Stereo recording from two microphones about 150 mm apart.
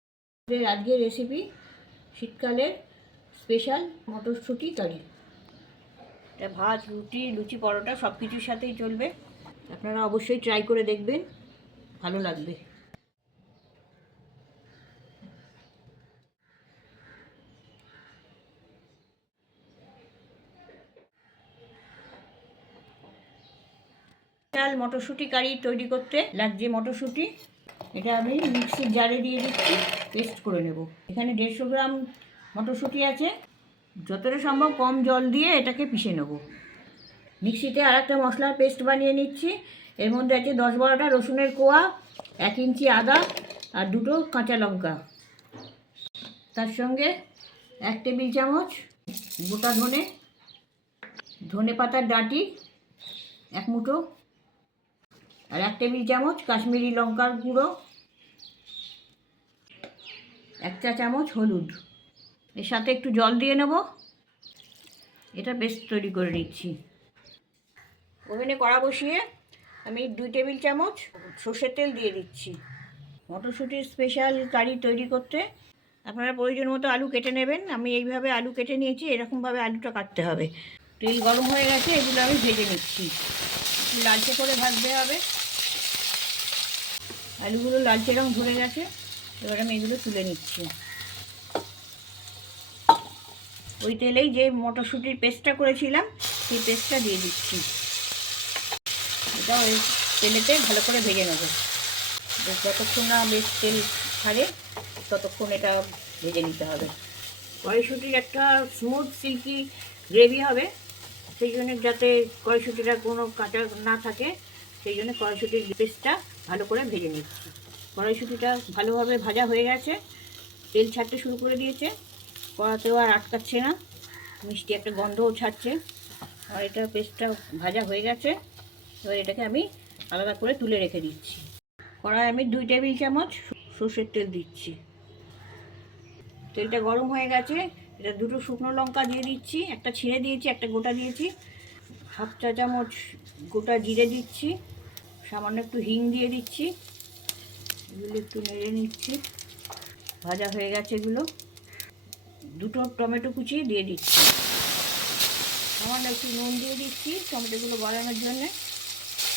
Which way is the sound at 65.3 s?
5° right (ahead or behind).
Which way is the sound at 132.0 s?
45° right (ahead or behind).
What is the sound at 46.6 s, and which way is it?
Speech, 20° right (ahead or behind).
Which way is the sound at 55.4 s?
25° right (ahead or behind).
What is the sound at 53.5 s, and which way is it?
Speech, 30° right (ahead or behind).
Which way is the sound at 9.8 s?
40° right (ahead or behind).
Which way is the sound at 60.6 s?
20° right (ahead or behind).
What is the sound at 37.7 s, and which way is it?
A woman's voice, 25° right (ahead or behind).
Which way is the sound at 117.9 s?
40° right (ahead or behind).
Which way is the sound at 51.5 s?
30° right (ahead or behind).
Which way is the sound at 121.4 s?
50° right (ahead or behind).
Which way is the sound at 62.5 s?
10° right (ahead or behind).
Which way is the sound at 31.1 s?
30° right (ahead or behind).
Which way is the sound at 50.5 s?
90° left.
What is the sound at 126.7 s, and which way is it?
Speech, 85° right.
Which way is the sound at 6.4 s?
40° right (ahead or behind).